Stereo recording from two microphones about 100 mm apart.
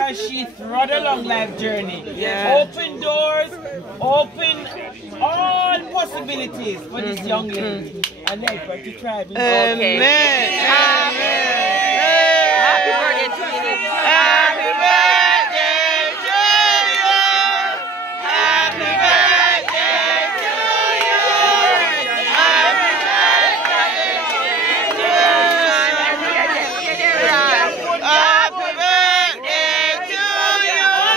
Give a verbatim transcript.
She rode a long life journey. Yeah. Open doors, open all possibilities for this young lady. And help her to try. Amen. Amen. Happy birthday to you. Happy birthday to you. Happy birthday to you. Happy birthday to you. Happy birthday.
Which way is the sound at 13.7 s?
20° left (ahead or behind).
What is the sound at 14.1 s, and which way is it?
Crowd, 5° left (ahead or behind).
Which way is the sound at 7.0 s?
40° left (ahead or behind).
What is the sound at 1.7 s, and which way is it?
Speech, 30° left (ahead or behind).